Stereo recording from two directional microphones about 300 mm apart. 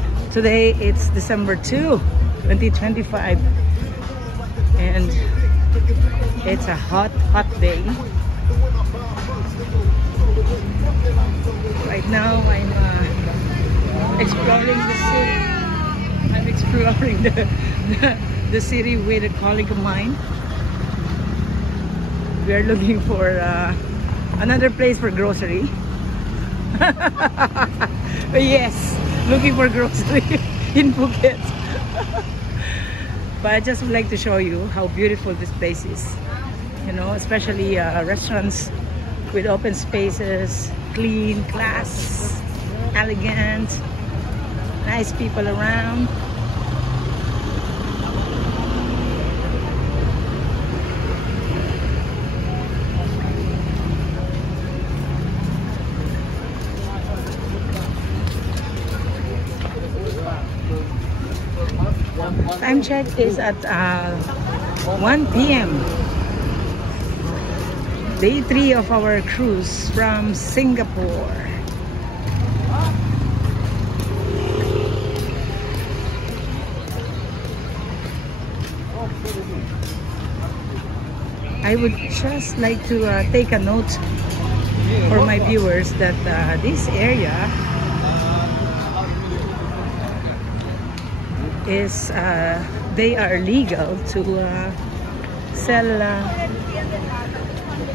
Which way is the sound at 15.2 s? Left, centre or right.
Right.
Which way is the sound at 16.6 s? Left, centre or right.
Right.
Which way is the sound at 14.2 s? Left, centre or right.
Centre.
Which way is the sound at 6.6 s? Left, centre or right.
Centre.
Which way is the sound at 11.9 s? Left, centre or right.
Right.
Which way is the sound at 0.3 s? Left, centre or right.
Centre.